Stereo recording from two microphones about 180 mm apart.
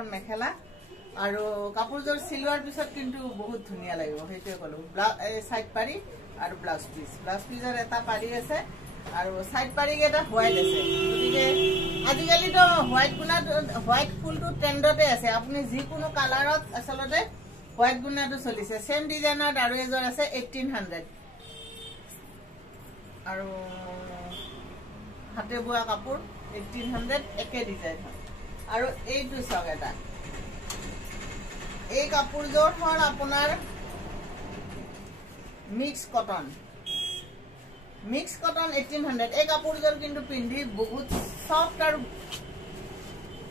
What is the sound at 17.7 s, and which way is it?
A woman's voice, 10° left (ahead or behind).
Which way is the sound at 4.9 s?
15° left (ahead or behind).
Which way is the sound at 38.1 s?
15° left (ahead or behind).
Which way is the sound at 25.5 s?
10° left (ahead or behind).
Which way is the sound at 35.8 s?
20° left (ahead or behind).